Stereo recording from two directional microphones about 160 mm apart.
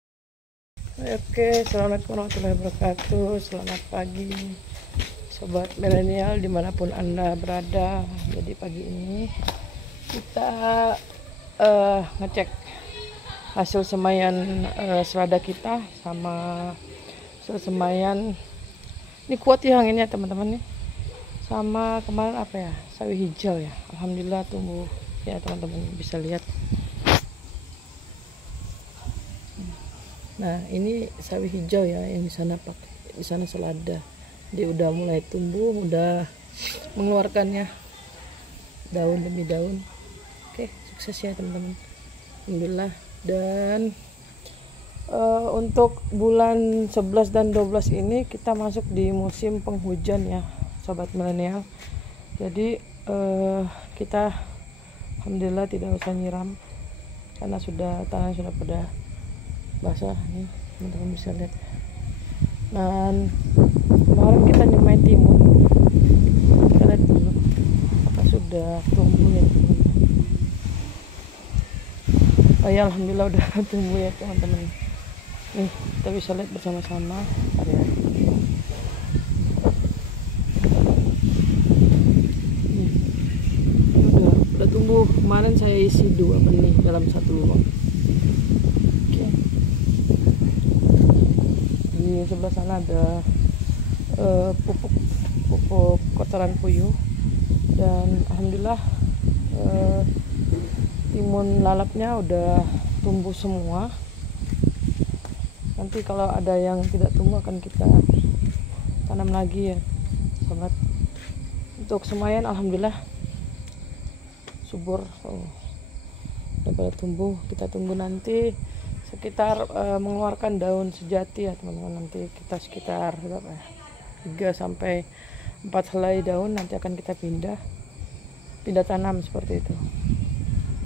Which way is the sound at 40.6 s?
75° right (ahead or behind).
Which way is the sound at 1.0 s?
15° right (ahead or behind).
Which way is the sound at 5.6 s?
10° right (ahead or behind).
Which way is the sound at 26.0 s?
15° right (ahead or behind).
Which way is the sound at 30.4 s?
70° right (ahead or behind).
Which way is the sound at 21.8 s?
5° right (ahead or behind).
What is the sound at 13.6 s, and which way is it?
Speech, 15° right (ahead or behind).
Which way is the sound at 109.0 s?
10° right (ahead or behind).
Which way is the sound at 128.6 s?
5° right (ahead or behind).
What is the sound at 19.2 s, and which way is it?
Speech, 15° right (ahead or behind).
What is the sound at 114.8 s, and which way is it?
Speech, 5° right (ahead or behind).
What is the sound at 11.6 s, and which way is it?
Speech, 5° right (ahead or behind).